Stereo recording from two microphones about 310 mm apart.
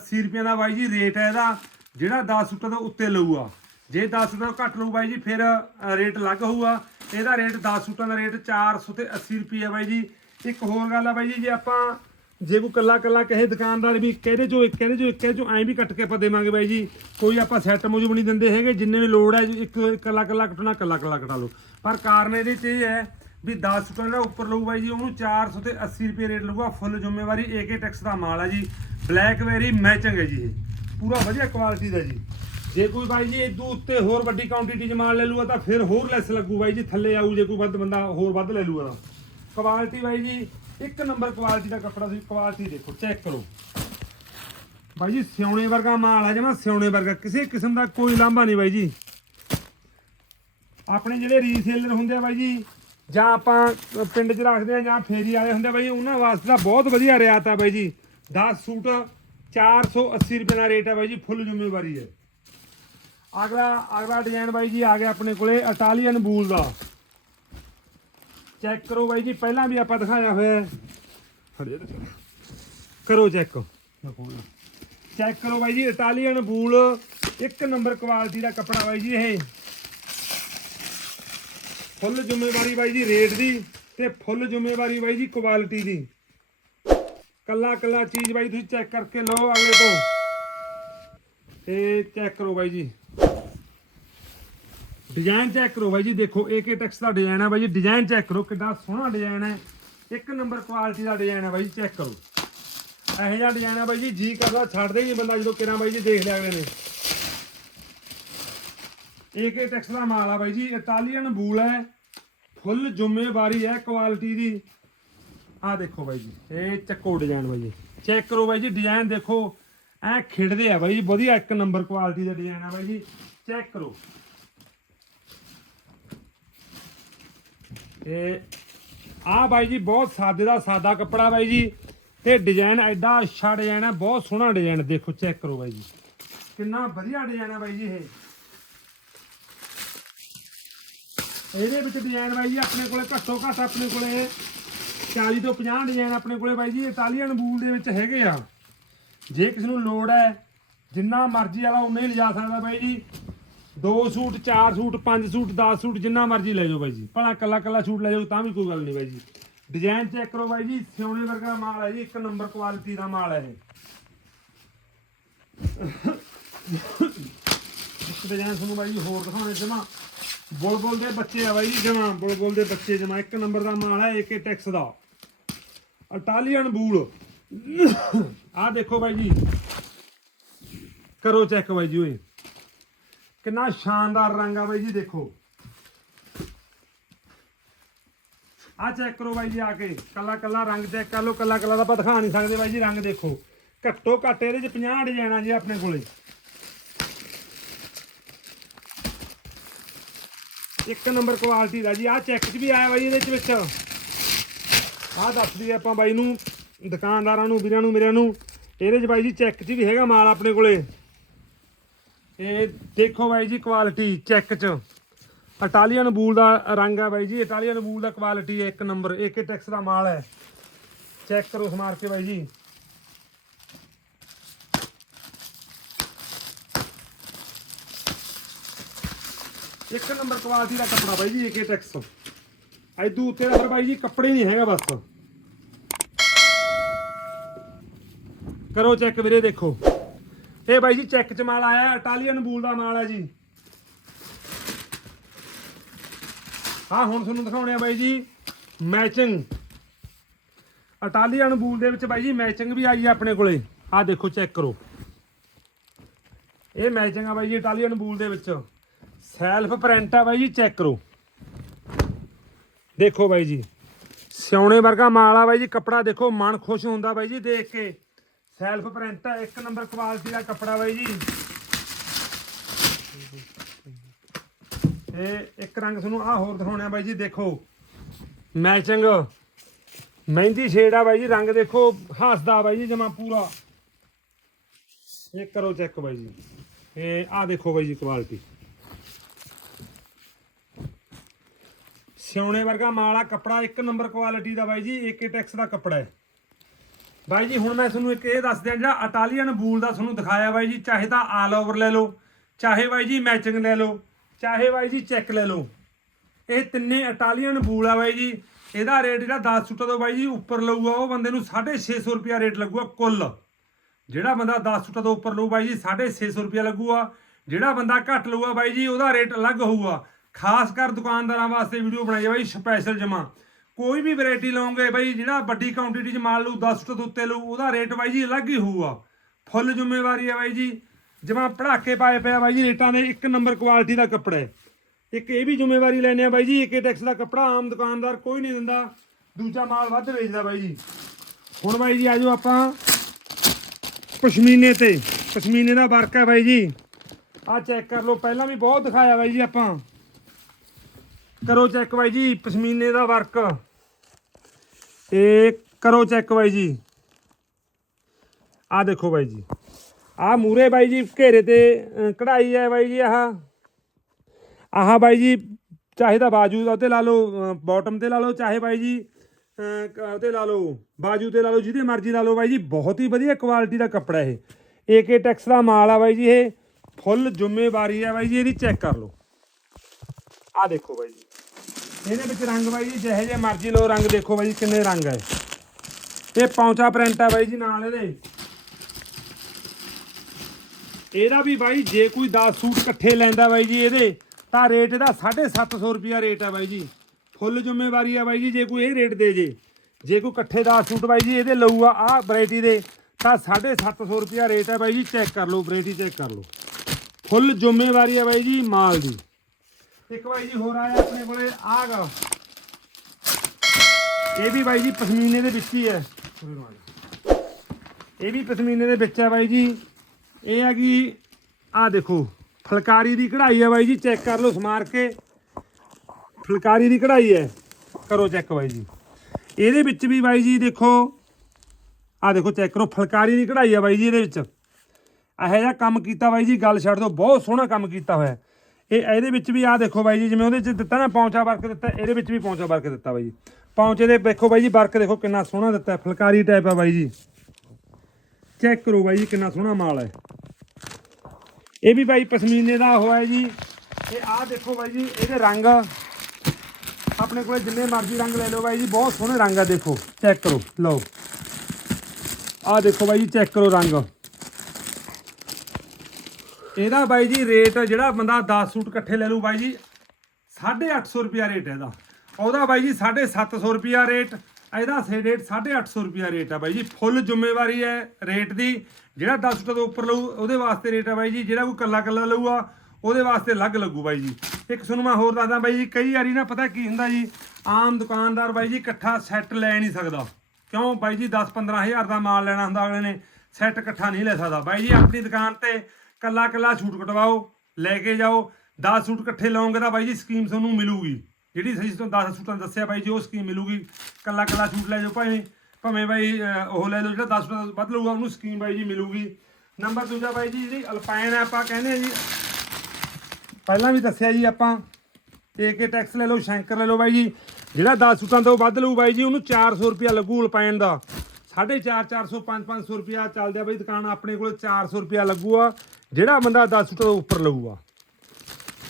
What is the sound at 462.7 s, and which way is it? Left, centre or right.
Speech, centre.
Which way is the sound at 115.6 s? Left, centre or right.
Centre.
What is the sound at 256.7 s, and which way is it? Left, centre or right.
Speech, centre.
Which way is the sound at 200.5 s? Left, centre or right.
Left.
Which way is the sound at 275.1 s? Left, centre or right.
Centre.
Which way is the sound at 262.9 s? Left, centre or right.
Left.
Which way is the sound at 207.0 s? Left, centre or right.
Left.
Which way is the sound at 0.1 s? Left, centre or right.
Centre.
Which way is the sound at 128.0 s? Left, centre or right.
Centre.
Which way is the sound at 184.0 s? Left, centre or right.
Centre.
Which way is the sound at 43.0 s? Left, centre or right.
Centre.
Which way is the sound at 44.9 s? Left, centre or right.
Centre.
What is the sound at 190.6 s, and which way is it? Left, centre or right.
Speech, centre.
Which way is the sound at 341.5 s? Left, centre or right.
Centre.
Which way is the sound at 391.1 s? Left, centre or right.
Left.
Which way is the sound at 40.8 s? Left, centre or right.
Centre.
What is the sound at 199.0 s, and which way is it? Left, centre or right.
Crumpling, left.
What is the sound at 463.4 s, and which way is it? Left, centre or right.
Crumpling, centre.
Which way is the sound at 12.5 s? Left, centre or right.
Centre.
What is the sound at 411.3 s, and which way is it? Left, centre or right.
Speech, centre.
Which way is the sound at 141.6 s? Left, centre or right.
Centre.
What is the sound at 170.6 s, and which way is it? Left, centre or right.
Speech, centre.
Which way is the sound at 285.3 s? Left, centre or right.
Left.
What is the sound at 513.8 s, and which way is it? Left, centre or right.
A man's voice, centre.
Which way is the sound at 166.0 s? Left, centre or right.
Left.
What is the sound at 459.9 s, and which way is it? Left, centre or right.
Crumpling, centre.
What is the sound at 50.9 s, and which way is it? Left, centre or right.
Speech, left.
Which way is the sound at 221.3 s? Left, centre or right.
Centre.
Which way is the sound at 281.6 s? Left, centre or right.
Centre.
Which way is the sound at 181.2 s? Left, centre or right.
Centre.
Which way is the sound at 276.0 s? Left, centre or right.
Centre.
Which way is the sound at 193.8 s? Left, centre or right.
Left.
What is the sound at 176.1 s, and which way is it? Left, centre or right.
Speech, left.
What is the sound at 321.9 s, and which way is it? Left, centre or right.
A man's voice, centre.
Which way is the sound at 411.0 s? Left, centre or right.
Centre.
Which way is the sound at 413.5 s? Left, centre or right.
Centre.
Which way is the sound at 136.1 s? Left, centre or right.
Centre.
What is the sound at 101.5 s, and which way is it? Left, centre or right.
Speech, centre.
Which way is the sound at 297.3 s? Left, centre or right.
Centre.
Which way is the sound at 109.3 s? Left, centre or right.
Centre.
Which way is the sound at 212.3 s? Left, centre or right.
Centre.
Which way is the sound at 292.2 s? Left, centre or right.
Left.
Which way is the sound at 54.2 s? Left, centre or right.
Centre.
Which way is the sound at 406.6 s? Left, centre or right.
Centre.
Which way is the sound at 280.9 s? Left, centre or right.
Centre.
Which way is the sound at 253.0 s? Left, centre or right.
Centre.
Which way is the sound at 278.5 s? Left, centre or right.
Centre.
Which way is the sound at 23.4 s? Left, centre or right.
Centre.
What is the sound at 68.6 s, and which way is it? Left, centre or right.
Speech, centre.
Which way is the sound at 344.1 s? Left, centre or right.
Left.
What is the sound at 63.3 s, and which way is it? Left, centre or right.
Speech, centre.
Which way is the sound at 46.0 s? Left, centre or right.
Left.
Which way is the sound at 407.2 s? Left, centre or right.
Centre.